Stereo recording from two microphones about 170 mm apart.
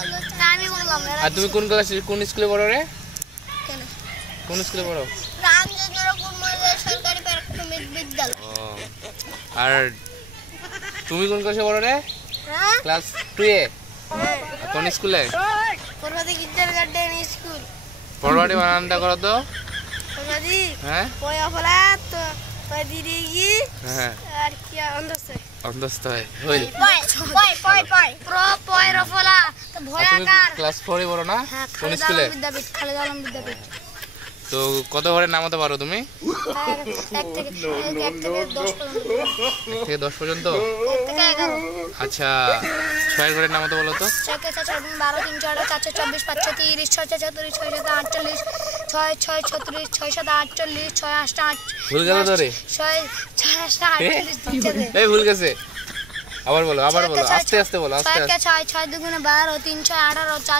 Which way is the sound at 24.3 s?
10° left (ahead or behind).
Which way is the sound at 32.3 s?
15° left (ahead or behind).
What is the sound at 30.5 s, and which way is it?
Speech, 5° right (ahead or behind).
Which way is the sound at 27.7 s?
25° left (ahead or behind).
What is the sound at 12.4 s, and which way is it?
Speech, 15° left (ahead or behind).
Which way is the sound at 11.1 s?
10° right (ahead or behind).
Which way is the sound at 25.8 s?
15° right (ahead or behind).